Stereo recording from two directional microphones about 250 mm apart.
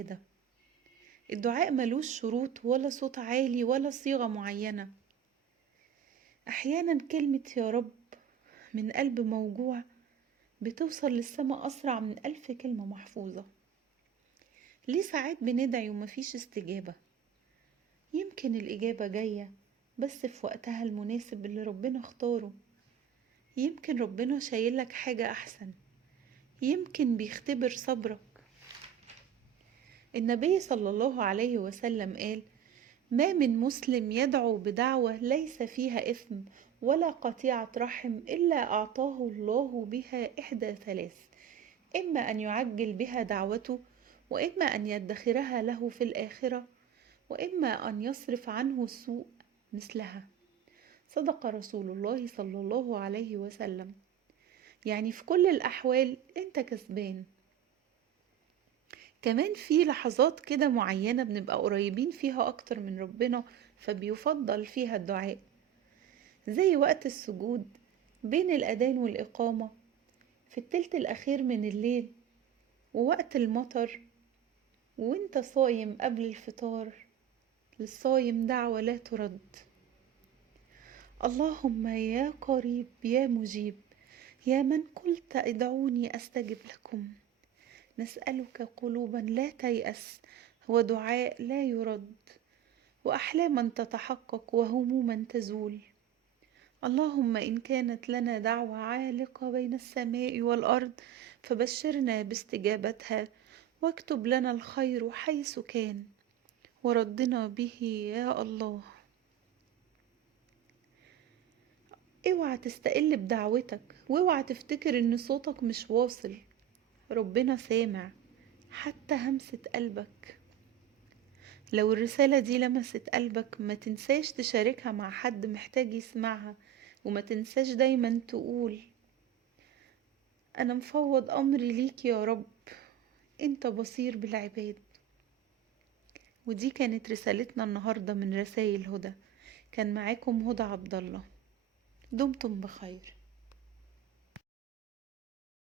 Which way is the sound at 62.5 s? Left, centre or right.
Right.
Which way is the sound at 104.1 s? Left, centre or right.
Right.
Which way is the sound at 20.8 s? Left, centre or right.
Right.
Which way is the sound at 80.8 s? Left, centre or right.
Right.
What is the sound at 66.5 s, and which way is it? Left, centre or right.
A woman's voice, right.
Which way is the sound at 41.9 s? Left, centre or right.
Right.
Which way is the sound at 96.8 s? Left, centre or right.
Right.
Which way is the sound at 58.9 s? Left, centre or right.
Right.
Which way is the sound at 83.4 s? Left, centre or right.
Right.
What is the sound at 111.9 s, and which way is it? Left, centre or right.
A woman's voice, right.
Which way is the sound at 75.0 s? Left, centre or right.
Right.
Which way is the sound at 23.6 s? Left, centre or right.
Right.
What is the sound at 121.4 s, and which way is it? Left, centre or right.
A woman's voice, right.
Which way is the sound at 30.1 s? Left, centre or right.
Right.